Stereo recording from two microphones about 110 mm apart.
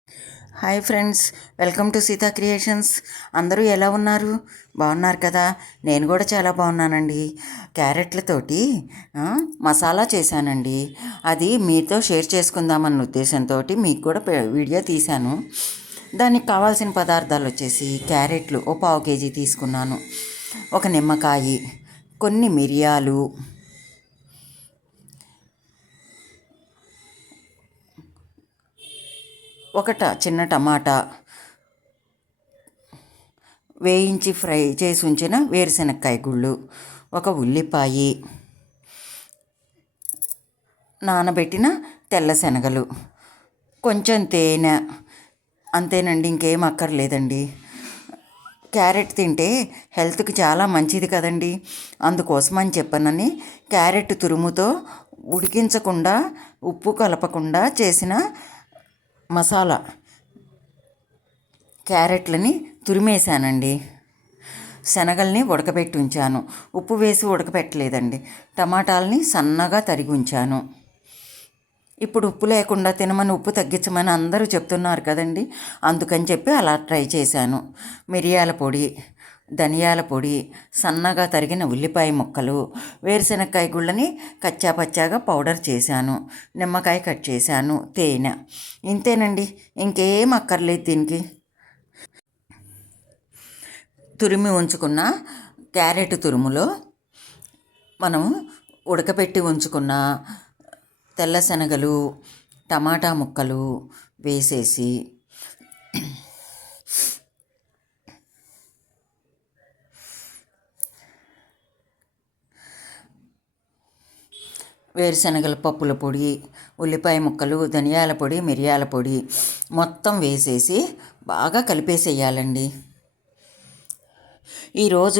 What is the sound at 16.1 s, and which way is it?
A woman's voice, 35° left (ahead or behind).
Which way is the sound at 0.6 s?
45° left (ahead or behind).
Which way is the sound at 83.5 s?
25° left (ahead or behind).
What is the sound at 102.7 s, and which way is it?
A woman's voice, 35° left (ahead or behind).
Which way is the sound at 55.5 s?
25° left (ahead or behind).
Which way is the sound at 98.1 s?
15° left (ahead or behind).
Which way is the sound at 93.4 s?
Centre (ahead or behind).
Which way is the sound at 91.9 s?
25° left (ahead or behind).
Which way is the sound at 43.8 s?
15° left (ahead or behind).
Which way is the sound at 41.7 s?
20° left (ahead or behind).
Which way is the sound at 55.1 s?
10° left (ahead or behind).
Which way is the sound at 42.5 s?
30° left (ahead or behind).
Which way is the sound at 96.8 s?
10° left (ahead or behind).